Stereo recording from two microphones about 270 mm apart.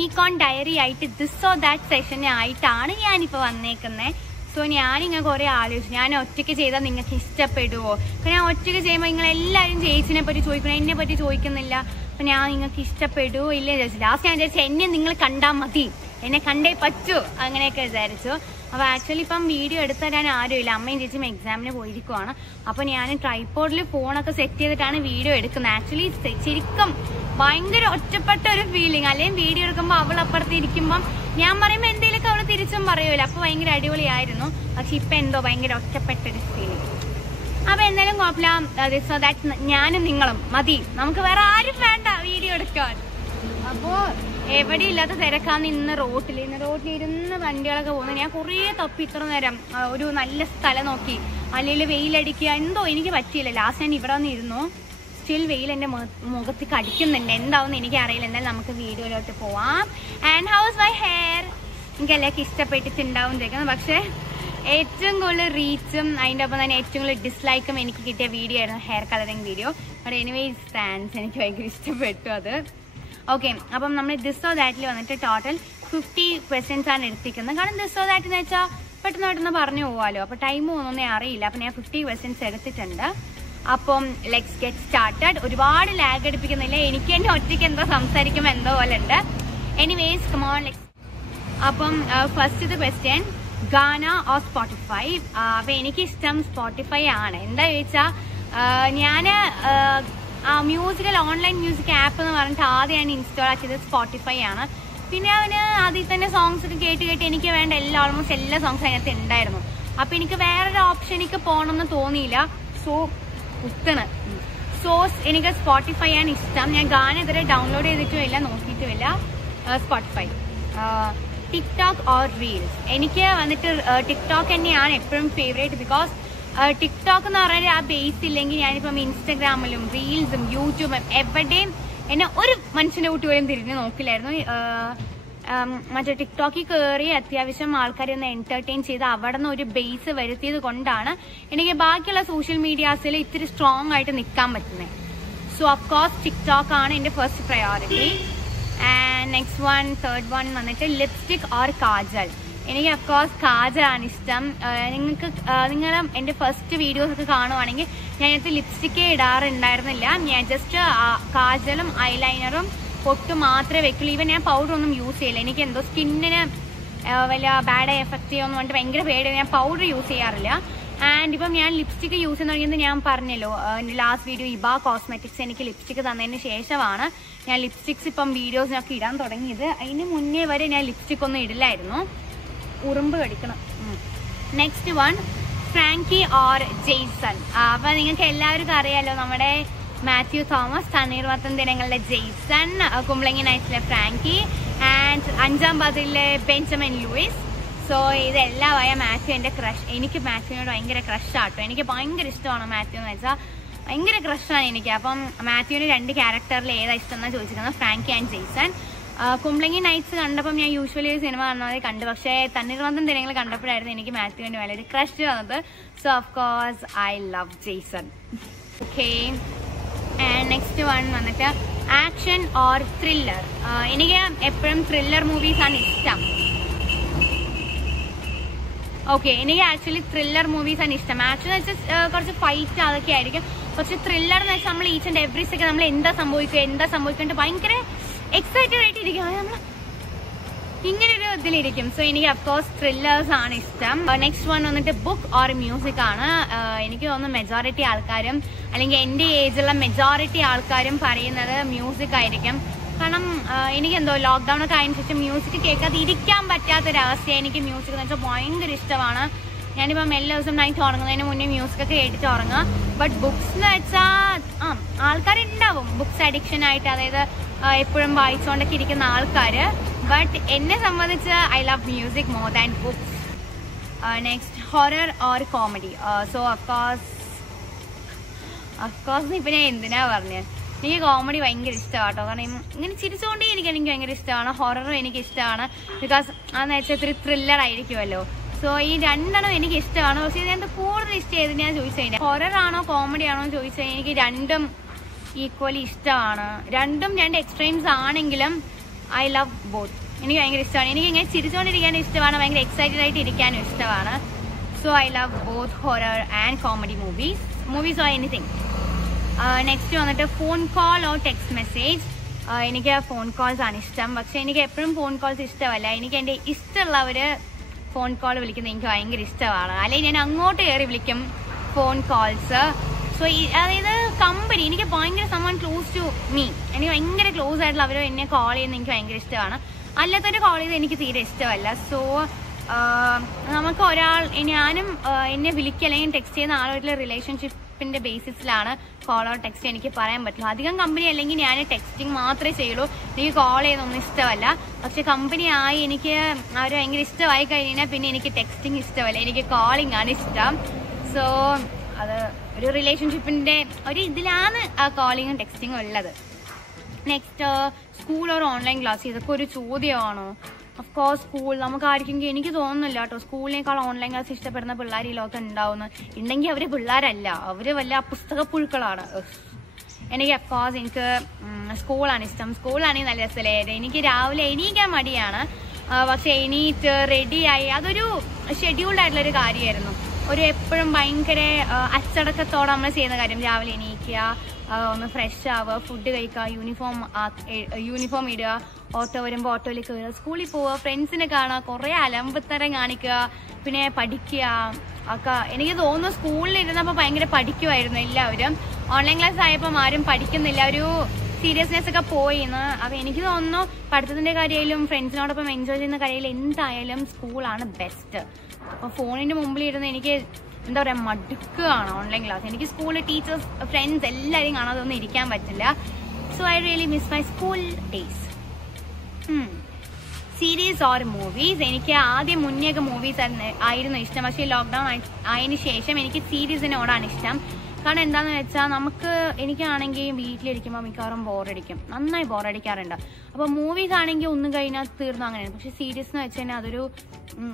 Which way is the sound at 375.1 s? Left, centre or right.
Centre.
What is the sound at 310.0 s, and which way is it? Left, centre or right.
A woman's voice, centre.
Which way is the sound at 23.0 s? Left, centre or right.
Centre.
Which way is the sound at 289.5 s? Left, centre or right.
Right.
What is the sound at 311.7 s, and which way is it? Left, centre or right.
A woman's voice, right.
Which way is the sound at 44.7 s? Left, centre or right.
Centre.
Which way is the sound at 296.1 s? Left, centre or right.
Centre.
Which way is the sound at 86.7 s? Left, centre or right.
Right.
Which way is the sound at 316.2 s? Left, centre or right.
Right.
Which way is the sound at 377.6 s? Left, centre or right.
Centre.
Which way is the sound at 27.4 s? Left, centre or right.
Centre.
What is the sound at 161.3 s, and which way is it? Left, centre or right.
A woman's voice, centre.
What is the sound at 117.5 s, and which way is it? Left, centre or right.
A woman's voice, centre.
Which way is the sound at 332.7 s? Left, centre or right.
Centre.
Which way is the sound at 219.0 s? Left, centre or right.
Right.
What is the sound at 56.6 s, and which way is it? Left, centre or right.
Speech, centre.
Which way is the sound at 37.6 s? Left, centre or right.
Centre.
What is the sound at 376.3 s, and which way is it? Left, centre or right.
A woman's voice, right.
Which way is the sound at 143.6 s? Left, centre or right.
Centre.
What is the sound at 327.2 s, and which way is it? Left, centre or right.
Speech, centre.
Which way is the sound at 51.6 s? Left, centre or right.
Right.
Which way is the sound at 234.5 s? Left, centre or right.
Centre.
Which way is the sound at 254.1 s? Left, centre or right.
Centre.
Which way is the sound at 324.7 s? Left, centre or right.
Centre.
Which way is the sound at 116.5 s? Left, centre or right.
Centre.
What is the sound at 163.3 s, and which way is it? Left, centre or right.
A woman's voice, centre.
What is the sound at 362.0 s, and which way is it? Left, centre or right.
A woman's voice, right.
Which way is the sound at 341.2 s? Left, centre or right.
Right.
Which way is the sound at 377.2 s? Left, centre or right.
Right.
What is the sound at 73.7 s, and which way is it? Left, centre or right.
Speech, centre.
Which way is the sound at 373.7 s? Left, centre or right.
Right.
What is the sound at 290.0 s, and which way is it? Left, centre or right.
A woman's voice, centre.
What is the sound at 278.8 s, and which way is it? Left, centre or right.
A woman's voice, centre.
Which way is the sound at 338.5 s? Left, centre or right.
Centre.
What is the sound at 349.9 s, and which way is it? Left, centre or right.
A woman's voice, centre.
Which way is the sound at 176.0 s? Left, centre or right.
Centre.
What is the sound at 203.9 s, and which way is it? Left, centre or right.
A woman's voice, centre.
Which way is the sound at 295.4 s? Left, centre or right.
Right.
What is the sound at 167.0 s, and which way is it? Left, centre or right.
A woman's voice, centre.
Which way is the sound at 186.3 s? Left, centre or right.
Centre.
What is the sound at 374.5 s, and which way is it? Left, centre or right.
A woman's voice, right.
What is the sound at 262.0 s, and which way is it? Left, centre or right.
Speech, centre.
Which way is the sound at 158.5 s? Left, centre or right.
Right.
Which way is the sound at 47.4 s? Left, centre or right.
Centre.